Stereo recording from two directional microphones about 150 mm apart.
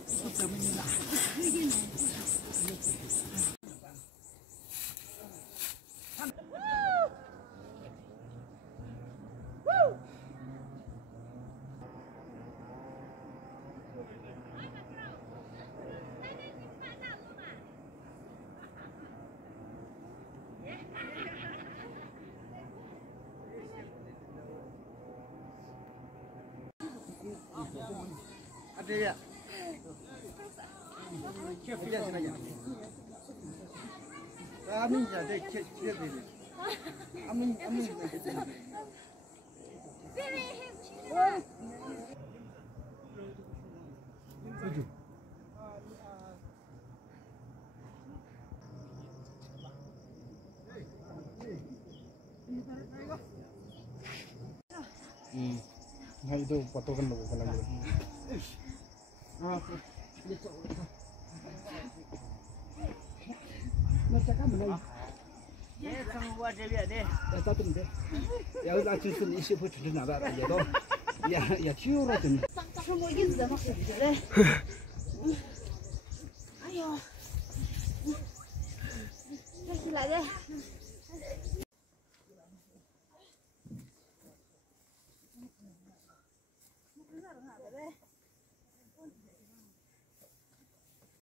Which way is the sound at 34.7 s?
20° right (ahead or behind).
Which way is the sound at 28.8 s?
20° right (ahead or behind).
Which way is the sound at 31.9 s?
20° right (ahead or behind).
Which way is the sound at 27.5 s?
5° left (ahead or behind).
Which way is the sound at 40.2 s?
Centre (ahead or behind).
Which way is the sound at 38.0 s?
Centre (ahead or behind).